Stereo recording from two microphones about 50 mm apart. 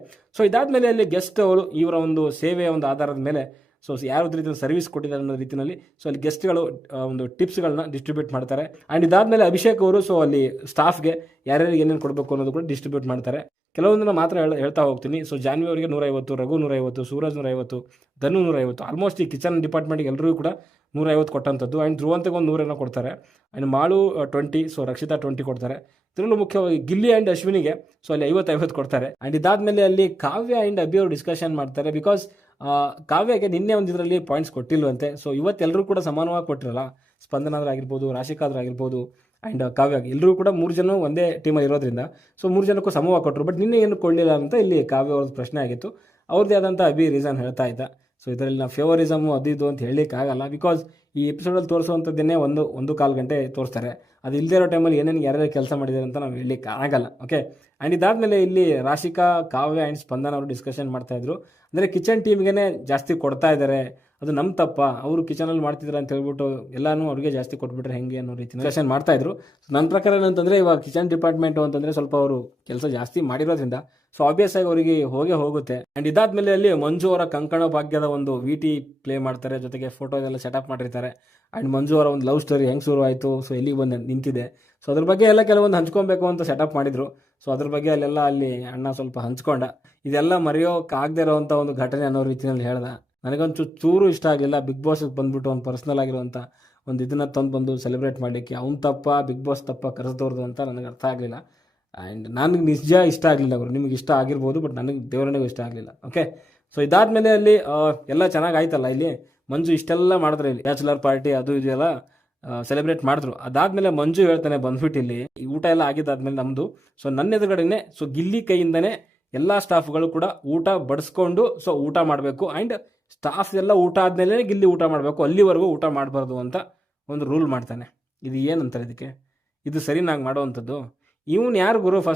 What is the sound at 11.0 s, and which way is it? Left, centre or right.
Speech, left.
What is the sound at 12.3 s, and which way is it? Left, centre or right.
A man's voice, left.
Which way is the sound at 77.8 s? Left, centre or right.
Left.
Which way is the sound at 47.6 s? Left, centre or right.
Left.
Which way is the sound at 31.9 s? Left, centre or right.
Centre.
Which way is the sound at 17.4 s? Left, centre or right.
Centre.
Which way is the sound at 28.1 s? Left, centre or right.
Centre.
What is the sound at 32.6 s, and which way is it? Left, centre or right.
Speech, left.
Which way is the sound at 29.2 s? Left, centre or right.
Left.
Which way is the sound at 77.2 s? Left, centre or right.
Left.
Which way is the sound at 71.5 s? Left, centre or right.
Left.